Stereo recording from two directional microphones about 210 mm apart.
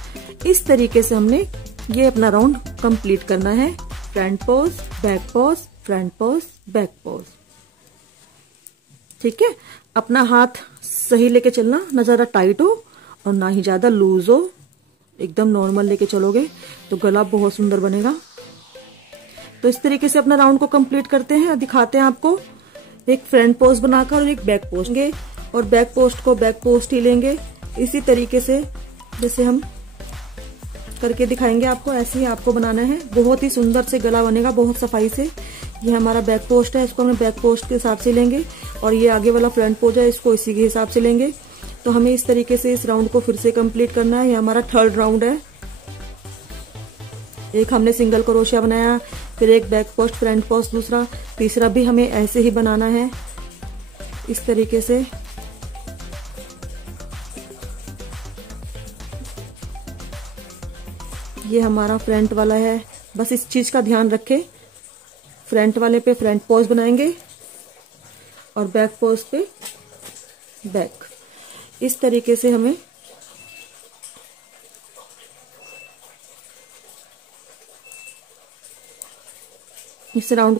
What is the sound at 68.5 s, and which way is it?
Speech, 45° right (ahead or behind).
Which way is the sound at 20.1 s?
50° right (ahead or behind).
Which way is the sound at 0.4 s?
50° right (ahead or behind).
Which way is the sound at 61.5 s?
40° right (ahead or behind).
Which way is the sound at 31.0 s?
40° right (ahead or behind).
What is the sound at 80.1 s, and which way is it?
Speech, 45° right (ahead or behind).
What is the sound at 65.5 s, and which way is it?
Speech, 40° right (ahead or behind).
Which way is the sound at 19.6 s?
50° right (ahead or behind).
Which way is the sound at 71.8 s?
40° right (ahead or behind).